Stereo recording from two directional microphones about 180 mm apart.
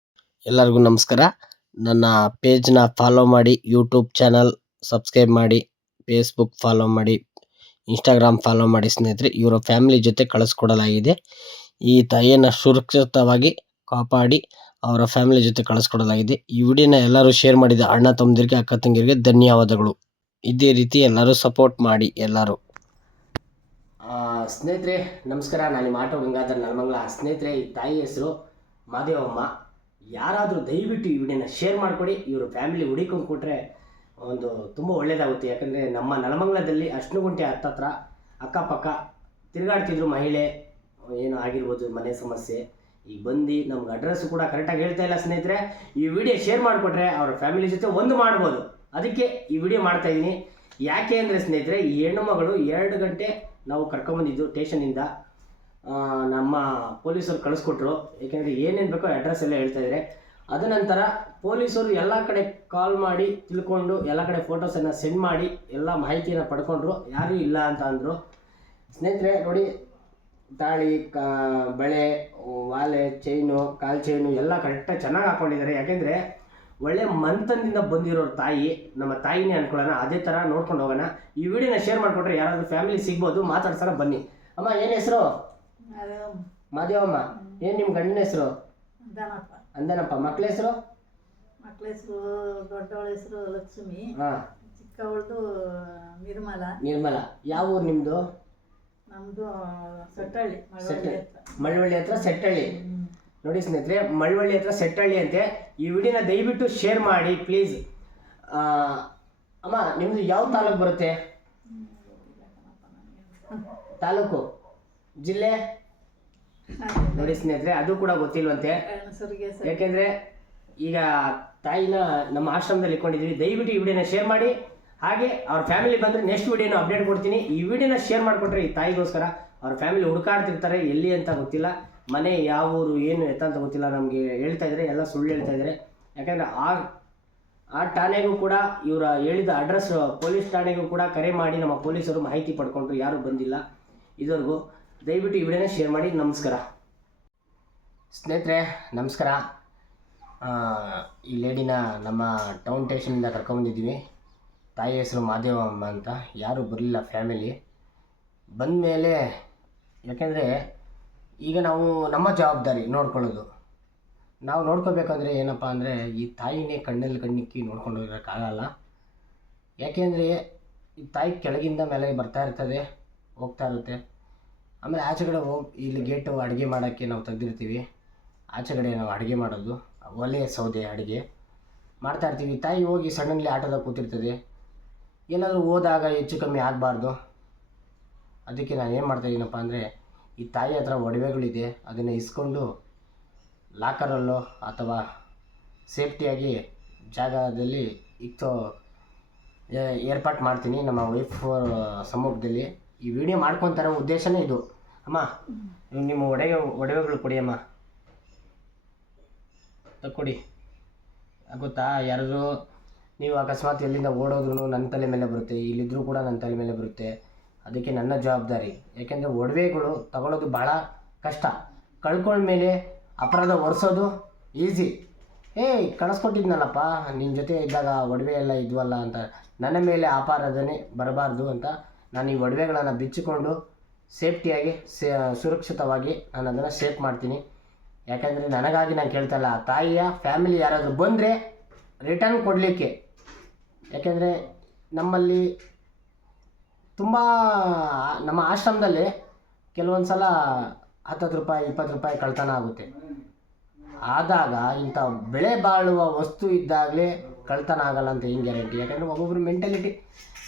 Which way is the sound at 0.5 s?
20° left (ahead or behind).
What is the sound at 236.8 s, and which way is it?
A man's voice, 15° left (ahead or behind).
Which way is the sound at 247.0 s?
15° left (ahead or behind).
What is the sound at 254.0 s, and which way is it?
A man's voice, 15° left (ahead or behind).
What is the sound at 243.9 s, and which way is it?
A man's voice, 15° left (ahead or behind).